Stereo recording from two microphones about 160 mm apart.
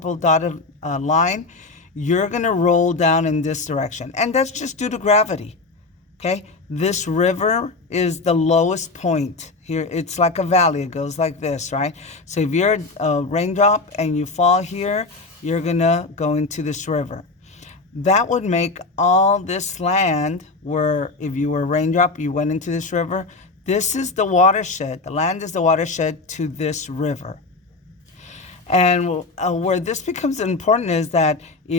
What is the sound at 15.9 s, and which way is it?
Speech, 45° left (ahead or behind).